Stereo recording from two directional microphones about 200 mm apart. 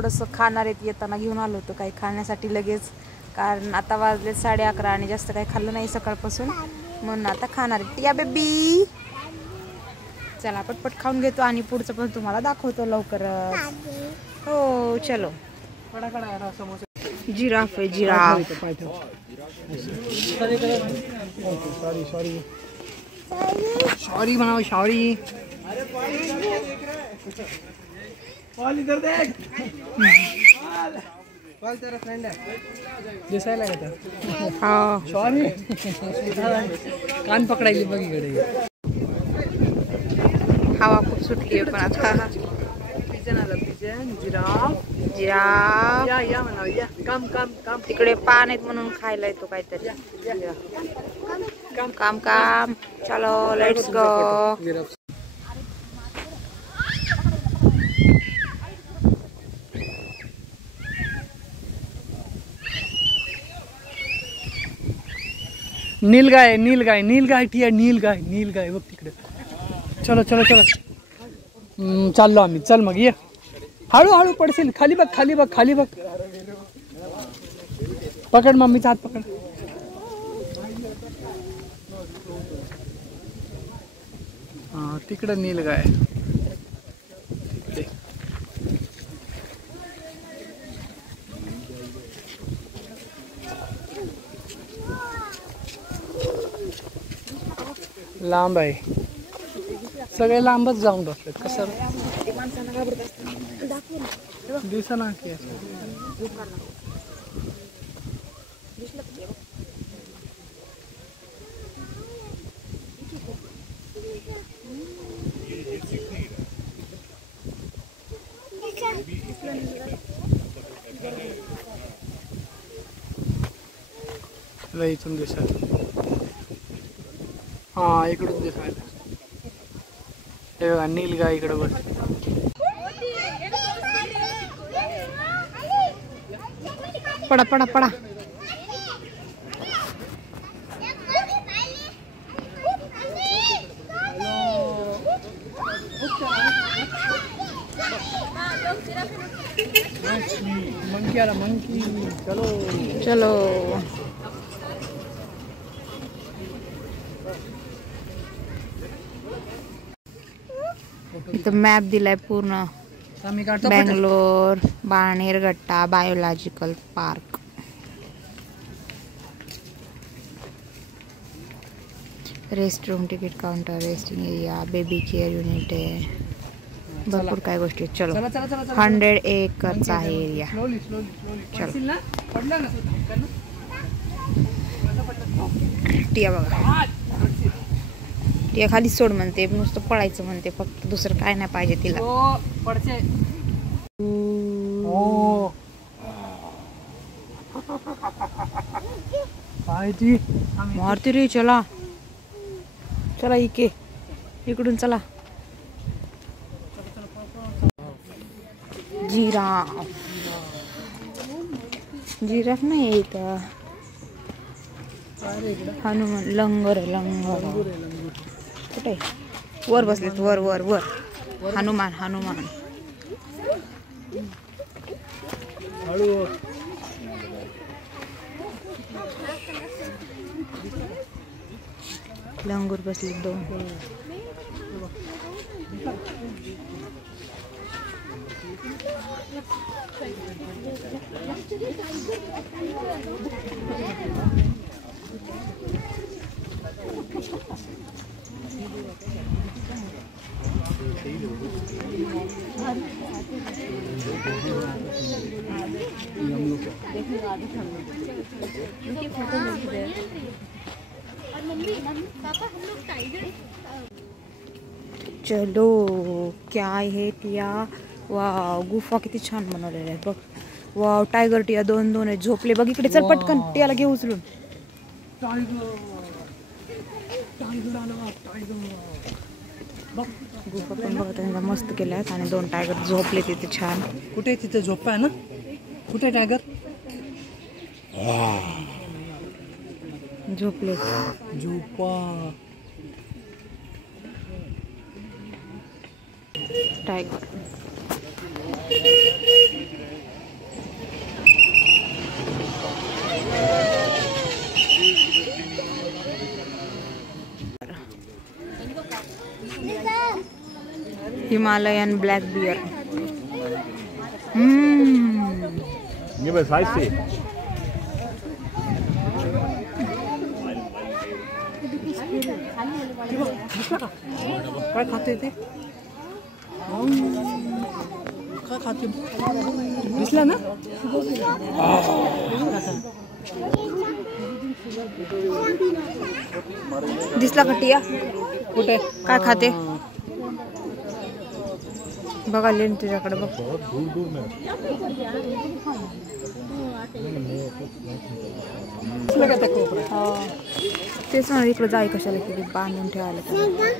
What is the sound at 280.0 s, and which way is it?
Speech, 25° left (ahead or behind).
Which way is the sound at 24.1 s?
25° left (ahead or behind).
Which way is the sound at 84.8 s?
5° right (ahead or behind).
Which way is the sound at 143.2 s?
25° right (ahead or behind).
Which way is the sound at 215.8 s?
15° right (ahead or behind).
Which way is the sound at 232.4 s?
Centre (ahead or behind).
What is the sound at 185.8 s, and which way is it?
Speech, 5° right (ahead or behind).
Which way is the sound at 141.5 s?
50° right (ahead or behind).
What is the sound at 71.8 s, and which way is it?
Speech, 25° left (ahead or behind).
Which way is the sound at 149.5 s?
50° right (ahead or behind).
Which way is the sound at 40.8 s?
Centre (ahead or behind).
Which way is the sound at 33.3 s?
30° left (ahead or behind).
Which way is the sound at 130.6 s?
5° right (ahead or behind).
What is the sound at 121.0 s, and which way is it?
Speech, 40° right (ahead or behind).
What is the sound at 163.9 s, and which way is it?
Speech, 30° right (ahead or behind).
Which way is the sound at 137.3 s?
25° right (ahead or behind).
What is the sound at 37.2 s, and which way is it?
Speech, 30° left (ahead or behind).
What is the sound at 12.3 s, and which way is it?
Speech, 15° left (ahead or behind).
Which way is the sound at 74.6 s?
50° left (ahead or behind).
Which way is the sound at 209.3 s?
15° right (ahead or behind).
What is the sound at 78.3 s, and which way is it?
Speech, 25° left (ahead or behind).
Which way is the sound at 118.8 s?
35° right (ahead or behind).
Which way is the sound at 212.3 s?
15° right (ahead or behind).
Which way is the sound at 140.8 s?
50° right (ahead or behind).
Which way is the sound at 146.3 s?
Centre (ahead or behind).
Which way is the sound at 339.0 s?
5° left (ahead or behind).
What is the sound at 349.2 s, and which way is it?
Speech, 30° left (ahead or behind).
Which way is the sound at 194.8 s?
5° left (ahead or behind).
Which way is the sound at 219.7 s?
15° right (ahead or behind).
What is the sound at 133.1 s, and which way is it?
Children playing, 10° left (ahead or behind).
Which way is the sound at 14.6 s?
5° right (ahead or behind).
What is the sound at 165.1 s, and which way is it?
A woman's voice, 25° right (ahead or behind).